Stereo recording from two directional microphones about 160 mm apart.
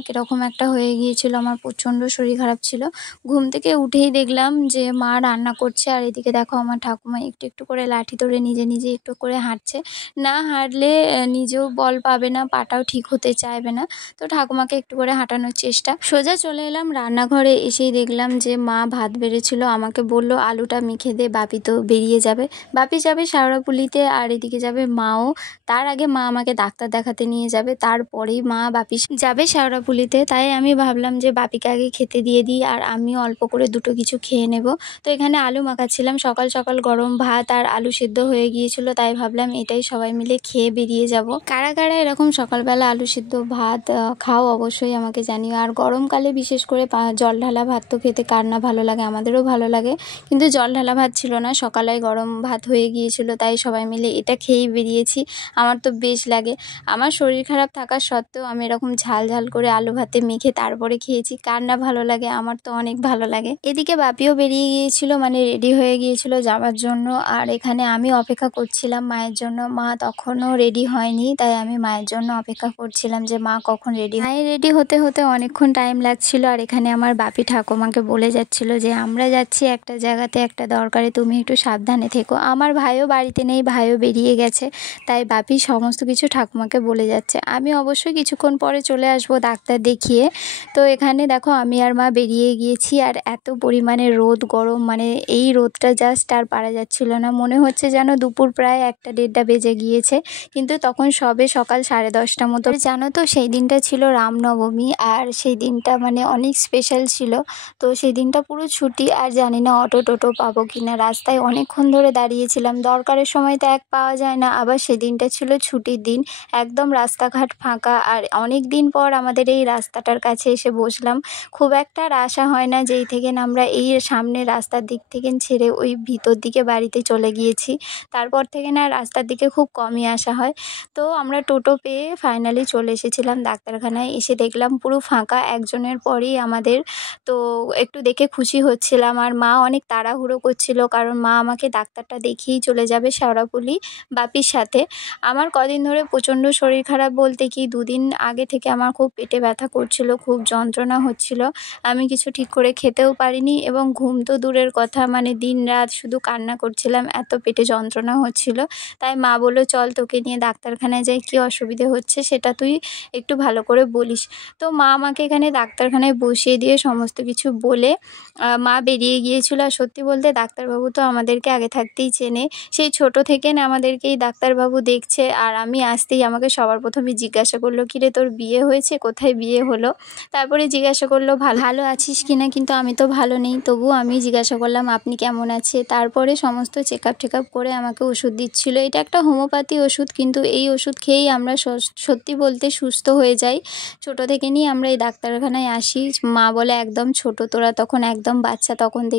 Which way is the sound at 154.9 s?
35° left (ahead or behind).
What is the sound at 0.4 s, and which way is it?
Speech, 35° left (ahead or behind).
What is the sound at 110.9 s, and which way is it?
A woman's voice, 45° left (ahead or behind).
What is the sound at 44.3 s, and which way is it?
Speech, 30° left (ahead or behind).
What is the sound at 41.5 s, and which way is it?
Speech, 45° left (ahead or behind).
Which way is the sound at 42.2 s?
30° left (ahead or behind).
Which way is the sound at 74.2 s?
65° left (ahead or behind).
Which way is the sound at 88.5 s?
50° left (ahead or behind).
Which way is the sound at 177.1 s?
40° left (ahead or behind).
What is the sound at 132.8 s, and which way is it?
Speech, 45° left (ahead or behind).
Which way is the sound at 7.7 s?
45° left (ahead or behind).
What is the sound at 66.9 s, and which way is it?
A woman's voice, 30° left (ahead or behind).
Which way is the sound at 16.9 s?
30° left (ahead or behind).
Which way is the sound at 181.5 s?
45° left (ahead or behind).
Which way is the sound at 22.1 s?
30° left (ahead or behind).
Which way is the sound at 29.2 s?
55° left (ahead or behind).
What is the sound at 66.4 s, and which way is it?
A woman's voice, 40° left (ahead or behind).